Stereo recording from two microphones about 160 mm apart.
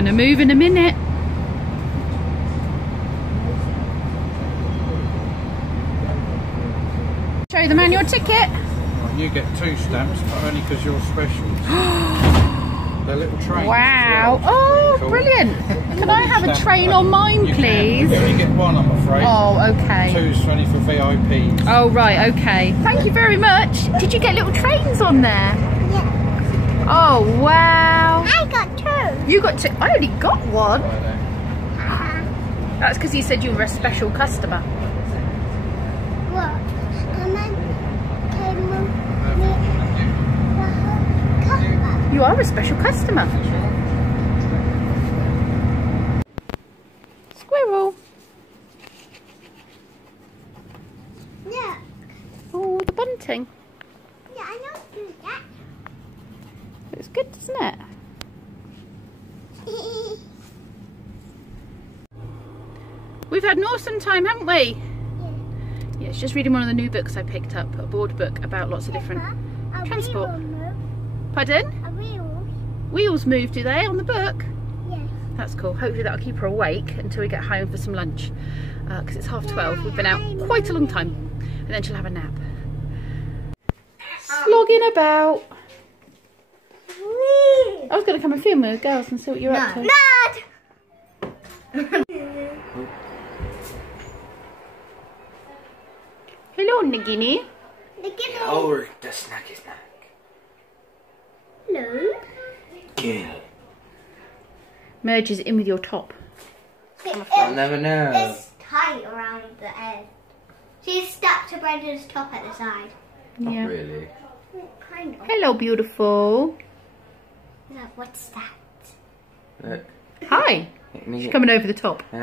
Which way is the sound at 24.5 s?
15° left (ahead or behind).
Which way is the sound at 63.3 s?
5° right (ahead or behind).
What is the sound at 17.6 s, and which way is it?
Speech, 10° right (ahead or behind).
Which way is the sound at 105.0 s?
20° left (ahead or behind).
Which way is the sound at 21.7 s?
10° right (ahead or behind).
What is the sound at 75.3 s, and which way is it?
Speech, 5° right (ahead or behind).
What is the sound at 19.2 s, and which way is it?
Speech, 20° right (ahead or behind).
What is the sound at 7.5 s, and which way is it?
Speech, 20° right (ahead or behind).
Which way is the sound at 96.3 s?
10° left (ahead or behind).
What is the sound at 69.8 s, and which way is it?
Speech, 5° right (ahead or behind).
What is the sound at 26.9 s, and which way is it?
A child's voice, 15° left (ahead or behind).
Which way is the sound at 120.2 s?
20° left (ahead or behind).